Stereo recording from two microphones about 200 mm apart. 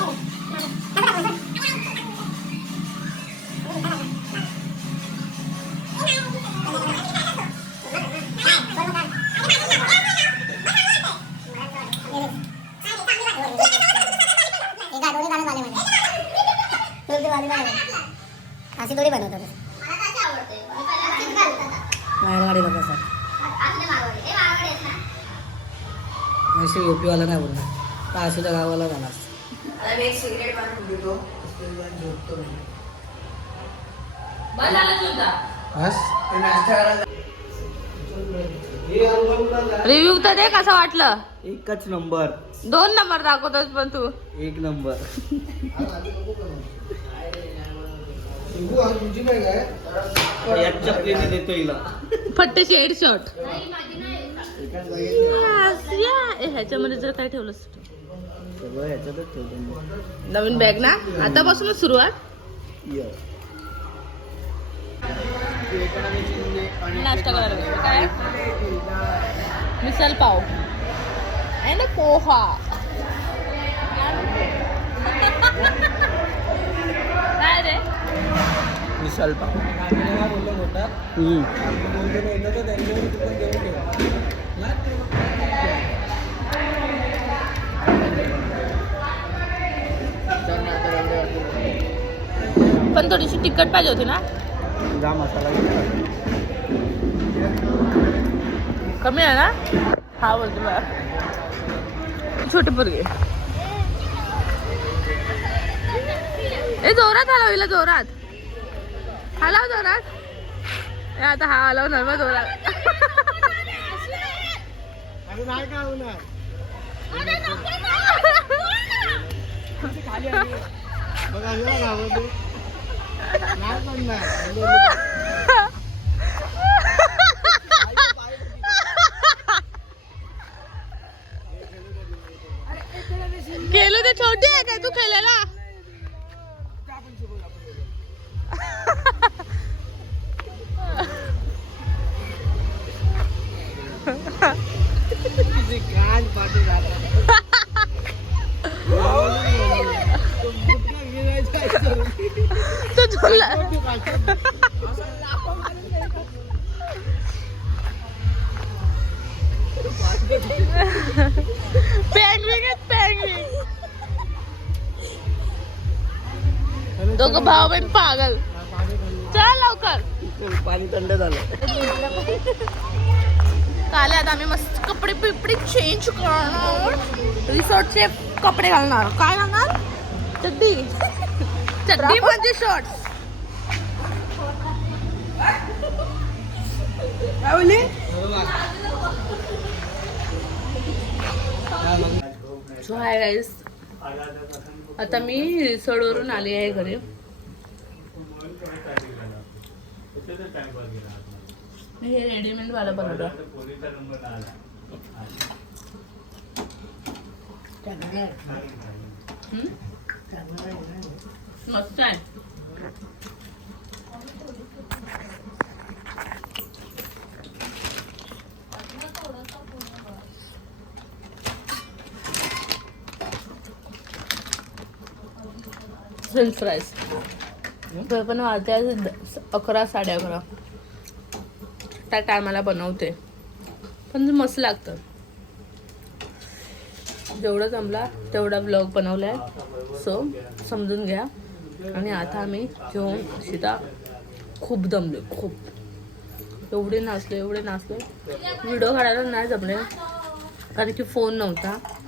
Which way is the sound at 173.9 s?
5° left (ahead or behind).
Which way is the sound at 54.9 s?
40° right (ahead or behind).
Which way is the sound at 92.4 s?
10° left (ahead or behind).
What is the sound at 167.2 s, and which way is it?
A man's voice, 20° right (ahead or behind).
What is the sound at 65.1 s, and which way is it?
Music, 5° right (ahead or behind).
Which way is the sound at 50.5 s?
Centre (ahead or behind).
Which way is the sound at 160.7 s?
15° right (ahead or behind).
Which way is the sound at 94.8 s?
15° left (ahead or behind).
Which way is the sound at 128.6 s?
20° right (ahead or behind).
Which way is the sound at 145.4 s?
50° right (ahead or behind).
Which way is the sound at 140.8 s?
20° right (ahead or behind).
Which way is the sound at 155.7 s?
20° right (ahead or behind).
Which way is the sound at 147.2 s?
25° right (ahead or behind).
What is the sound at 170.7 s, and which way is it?
Speech, 40° right (ahead or behind).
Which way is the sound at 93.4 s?
25° left (ahead or behind).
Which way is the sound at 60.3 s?
35° right (ahead or behind).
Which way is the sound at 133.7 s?
25° right (ahead or behind).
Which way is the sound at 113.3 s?
Centre (ahead or behind).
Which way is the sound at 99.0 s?
5° right (ahead or behind).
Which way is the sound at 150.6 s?
45° right (ahead or behind).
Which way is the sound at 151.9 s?
15° right (ahead or behind).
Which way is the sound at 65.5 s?
5° right (ahead or behind).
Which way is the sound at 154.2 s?
30° right (ahead or behind).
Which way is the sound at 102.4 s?
10° right (ahead or behind).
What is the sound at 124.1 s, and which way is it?
Speech, 15° right (ahead or behind).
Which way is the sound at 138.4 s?
15° right (ahead or behind).